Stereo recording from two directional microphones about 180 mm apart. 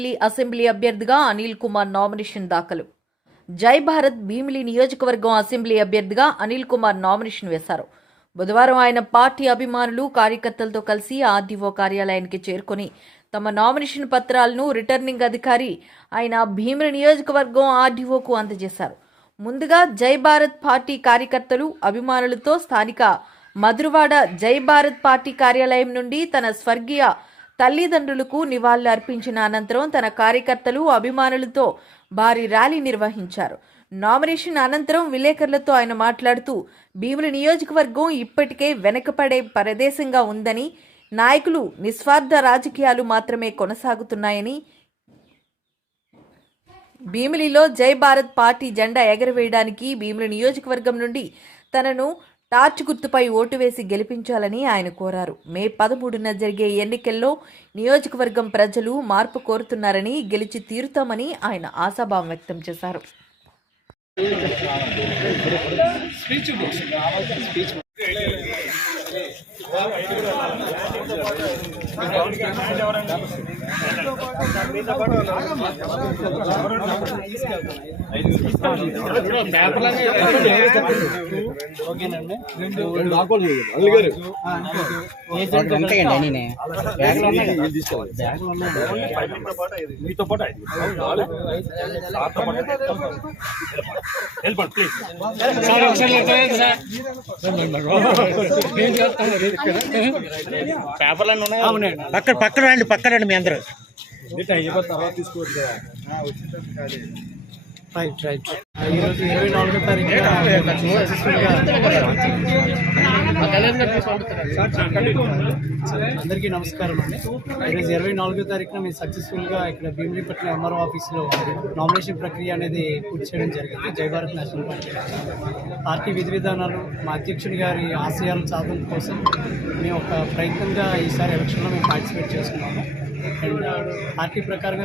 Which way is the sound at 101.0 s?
35° right (ahead or behind).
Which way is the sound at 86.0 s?
5° left (ahead or behind).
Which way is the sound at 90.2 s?
10° left (ahead or behind).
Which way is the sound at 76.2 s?
25° left (ahead or behind).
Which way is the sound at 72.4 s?
20° right (ahead or behind).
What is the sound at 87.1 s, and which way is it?
Speech, 55° left (ahead or behind).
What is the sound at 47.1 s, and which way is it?
A woman's voice, 10° right (ahead or behind).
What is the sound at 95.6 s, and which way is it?
Speech, 50° right (ahead or behind).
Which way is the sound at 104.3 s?
25° left (ahead or behind).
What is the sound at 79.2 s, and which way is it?
Speech, 30° left (ahead or behind).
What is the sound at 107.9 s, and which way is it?
Speech, 20° right (ahead or behind).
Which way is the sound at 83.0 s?
50° left (ahead or behind).